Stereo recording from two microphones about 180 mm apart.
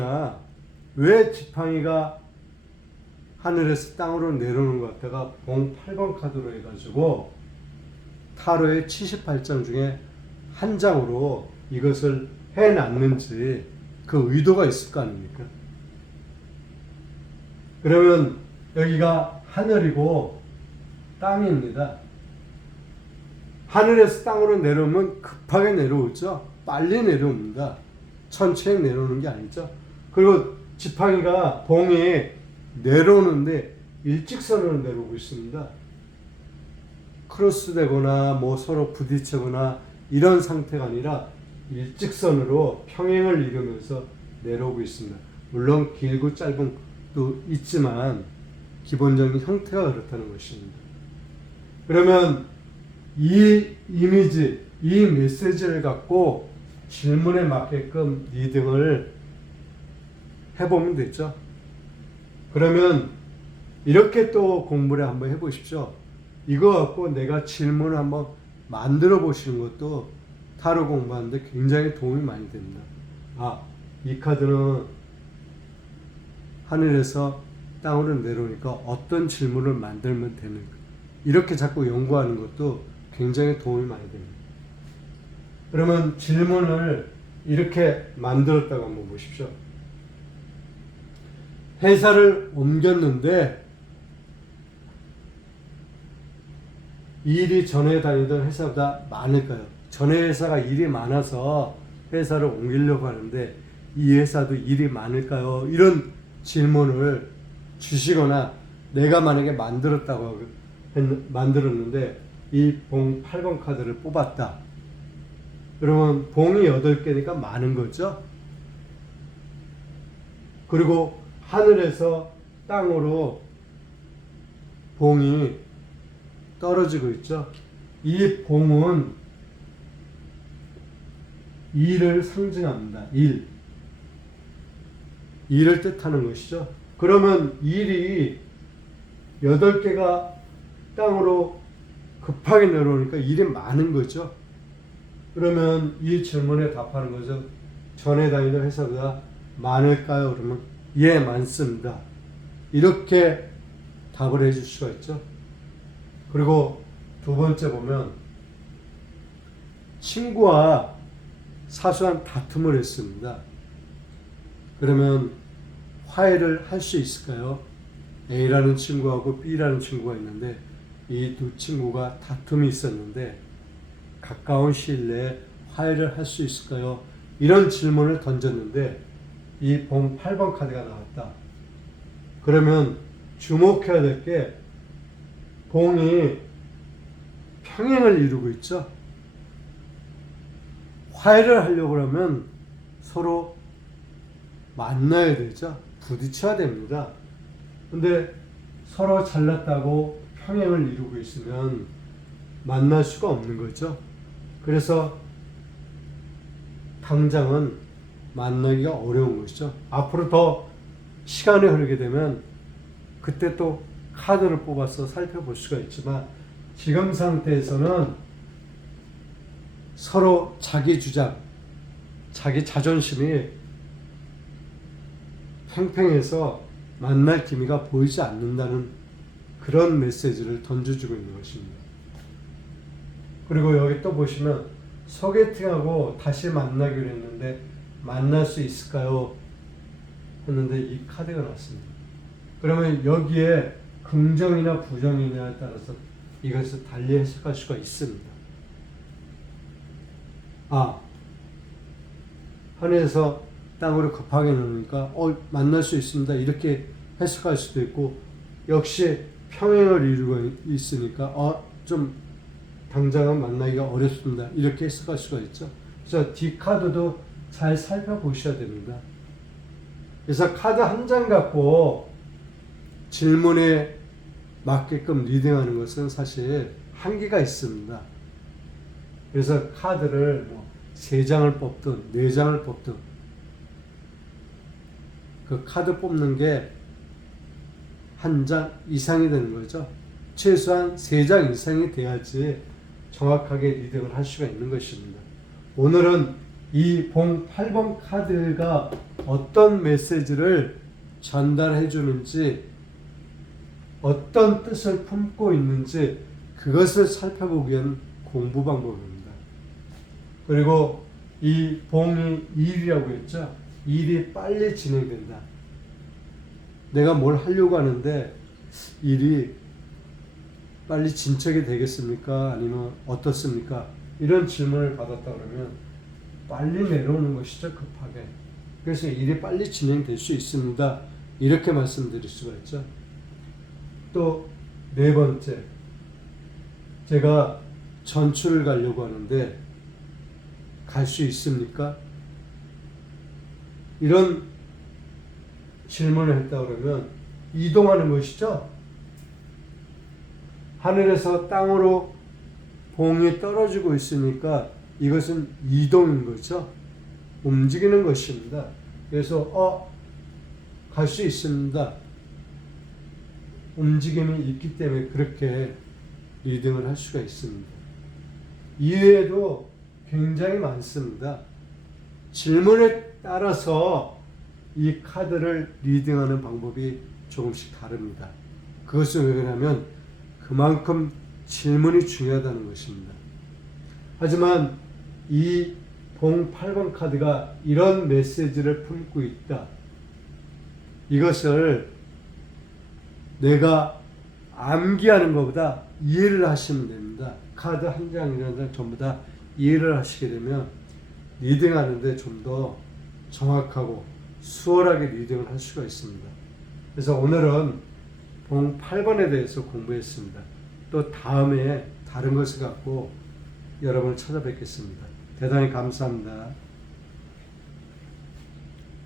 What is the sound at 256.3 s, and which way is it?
Speech, 25° left (ahead or behind).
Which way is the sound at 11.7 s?
5° left (ahead or behind).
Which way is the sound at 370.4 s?
10° left (ahead or behind).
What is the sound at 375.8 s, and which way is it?
A man's voice, 10° left (ahead or behind).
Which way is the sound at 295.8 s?
15° left (ahead or behind).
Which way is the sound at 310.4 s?
15° left (ahead or behind).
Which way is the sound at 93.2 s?
30° left (ahead or behind).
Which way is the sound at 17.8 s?
10° left (ahead or behind).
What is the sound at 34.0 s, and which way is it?
Speech, centre (ahead or behind).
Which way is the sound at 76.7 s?
20° left (ahead or behind).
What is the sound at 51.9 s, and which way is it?
Speech, 10° left (ahead or behind).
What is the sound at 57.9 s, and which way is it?
Speech, centre (ahead or behind).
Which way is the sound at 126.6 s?
20° left (ahead or behind).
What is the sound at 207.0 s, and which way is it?
A man's voice, 10° left (ahead or behind).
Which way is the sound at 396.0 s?
20° left (ahead or behind).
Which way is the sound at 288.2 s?
20° left (ahead or behind).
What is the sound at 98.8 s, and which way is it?
A man's voice, 25° left (ahead or behind).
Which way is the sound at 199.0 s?
5° right (ahead or behind).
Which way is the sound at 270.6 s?
5° left (ahead or behind).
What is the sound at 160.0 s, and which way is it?
Speech, 20° left (ahead or behind).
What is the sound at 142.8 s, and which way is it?
Speech, 15° left (ahead or behind).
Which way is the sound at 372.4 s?
25° left (ahead or behind).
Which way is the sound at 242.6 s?
5° left (ahead or behind).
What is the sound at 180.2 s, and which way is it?
Speech, centre (ahead or behind).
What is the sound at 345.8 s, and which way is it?
Speech, 10° left (ahead or behind).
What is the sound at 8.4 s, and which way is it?
Speech, 20° left (ahead or behind).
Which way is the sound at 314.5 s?
10° left (ahead or behind).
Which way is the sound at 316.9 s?
25° left (ahead or behind).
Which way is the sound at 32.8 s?
20° left (ahead or behind).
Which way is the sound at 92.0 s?
25° left (ahead or behind).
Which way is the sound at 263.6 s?
25° left (ahead or behind).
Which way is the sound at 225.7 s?
20° left (ahead or behind).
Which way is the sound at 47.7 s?
5° left (ahead or behind).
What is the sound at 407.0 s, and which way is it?
Speech, 15° left (ahead or behind).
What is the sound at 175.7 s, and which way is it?
Speech, 25° left (ahead or behind).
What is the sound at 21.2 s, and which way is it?
Speech, 5° right (ahead or behind).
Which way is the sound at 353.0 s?
10° left (ahead or behind).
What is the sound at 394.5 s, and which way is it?
Speech, 15° left (ahead or behind).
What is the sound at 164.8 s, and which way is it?
Speech, 25° left (ahead or behind).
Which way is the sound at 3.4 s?
20° left (ahead or behind).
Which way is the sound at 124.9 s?
20° left (ahead or behind).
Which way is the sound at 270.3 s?
20° left (ahead or behind).